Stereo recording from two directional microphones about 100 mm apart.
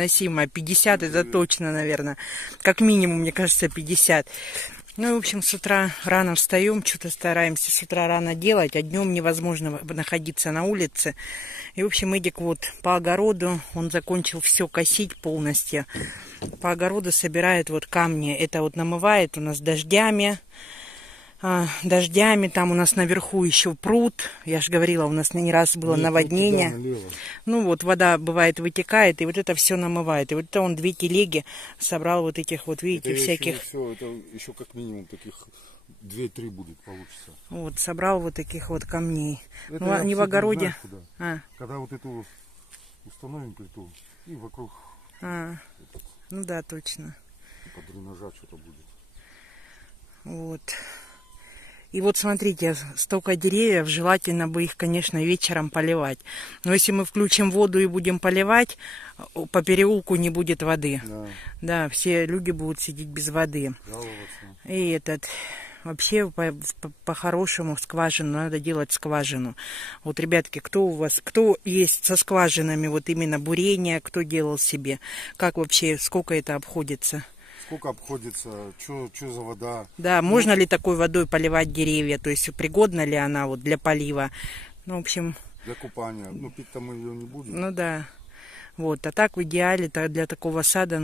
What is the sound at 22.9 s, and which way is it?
Speech, centre (ahead or behind).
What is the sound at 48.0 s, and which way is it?
Speech, 40° left (ahead or behind).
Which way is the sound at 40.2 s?
25° right (ahead or behind).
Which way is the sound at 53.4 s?
25° right (ahead or behind).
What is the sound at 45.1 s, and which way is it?
Speech, 15° right (ahead or behind).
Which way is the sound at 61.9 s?
10° right (ahead or behind).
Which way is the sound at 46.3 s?
35° right (ahead or behind).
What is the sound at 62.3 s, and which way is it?
Speech, 25° right (ahead or behind).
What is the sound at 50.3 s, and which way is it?
Speech, 35° right (ahead or behind).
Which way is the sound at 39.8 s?
50° right (ahead or behind).